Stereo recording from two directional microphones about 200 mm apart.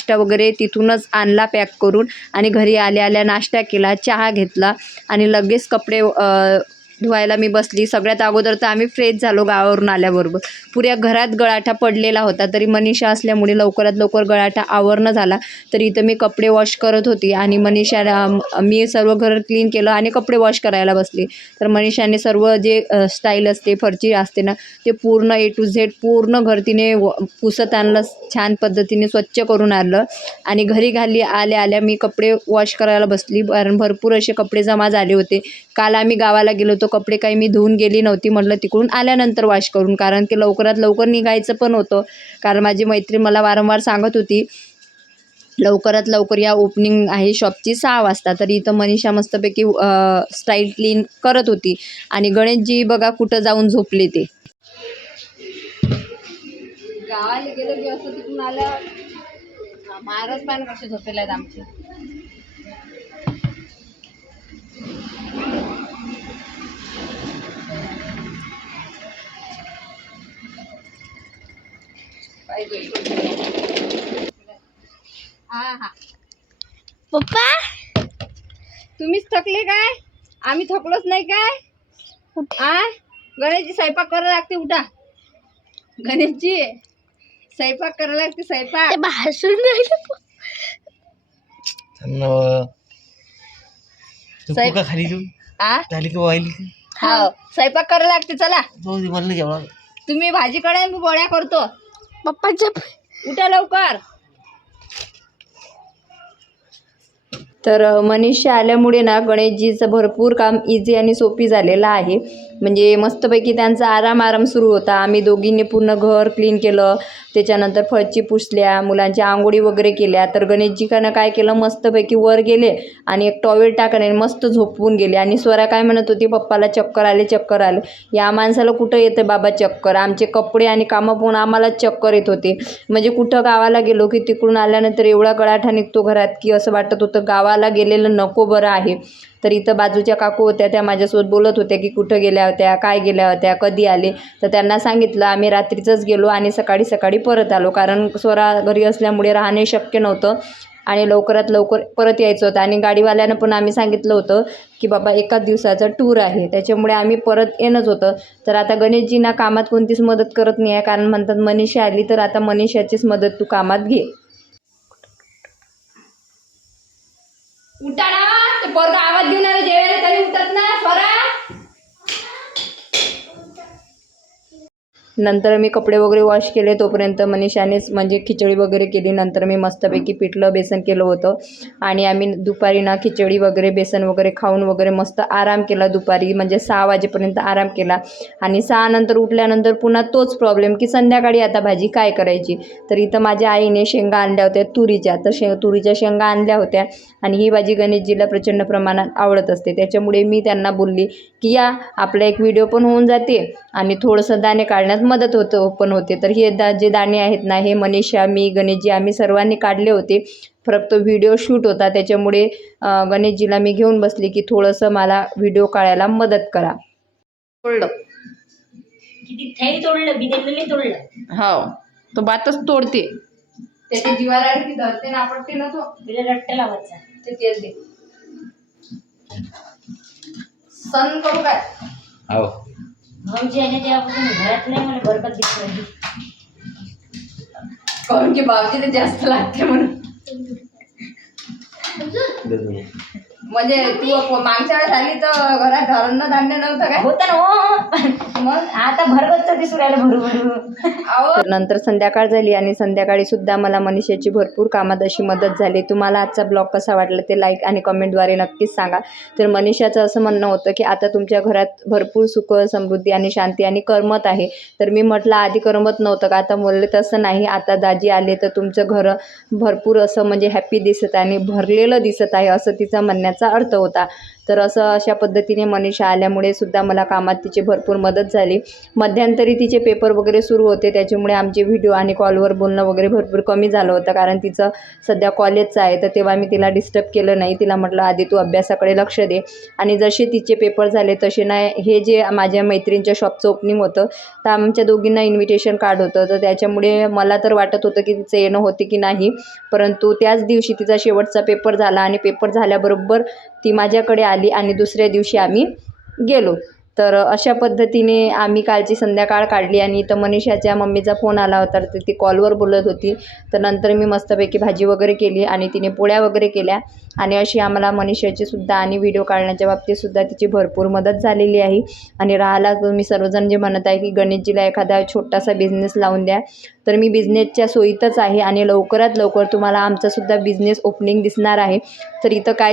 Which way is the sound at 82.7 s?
5° left (ahead or behind).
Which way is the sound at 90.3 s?
10° left (ahead or behind).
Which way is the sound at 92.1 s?
5° left (ahead or behind).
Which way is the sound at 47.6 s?
Centre (ahead or behind).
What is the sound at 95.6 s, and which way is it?
A woman's voice, 10° left (ahead or behind).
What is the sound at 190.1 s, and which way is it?
A woman's voice, 5° right (ahead or behind).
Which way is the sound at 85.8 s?
20° left (ahead or behind).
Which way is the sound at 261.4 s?
10° right (ahead or behind).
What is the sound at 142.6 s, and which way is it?
A woman's voice, 5° right (ahead or behind).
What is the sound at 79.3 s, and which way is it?
A woman's voice, centre (ahead or behind).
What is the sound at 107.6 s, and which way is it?
Speech, 5° right (ahead or behind).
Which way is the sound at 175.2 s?
5° right (ahead or behind).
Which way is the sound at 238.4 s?
5° right (ahead or behind).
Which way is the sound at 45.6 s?
Centre (ahead or behind).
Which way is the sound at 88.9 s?
Centre (ahead or behind).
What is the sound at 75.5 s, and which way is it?
Speech, 10° right (ahead or behind).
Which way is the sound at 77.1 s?
5° left (ahead or behind).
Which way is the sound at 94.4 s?
15° left (ahead or behind).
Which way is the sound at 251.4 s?
5° right (ahead or behind).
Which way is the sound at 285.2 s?
10° right (ahead or behind).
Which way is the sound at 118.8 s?
5° right (ahead or behind).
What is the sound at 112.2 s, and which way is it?
Speech, 5° left (ahead or behind).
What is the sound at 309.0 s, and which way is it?
Speech, 5° right (ahead or behind).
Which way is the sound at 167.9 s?
25° right (ahead or behind).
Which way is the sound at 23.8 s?
Centre (ahead or behind).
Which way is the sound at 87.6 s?
10° left (ahead or behind).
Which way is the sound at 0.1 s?
5° left (ahead or behind).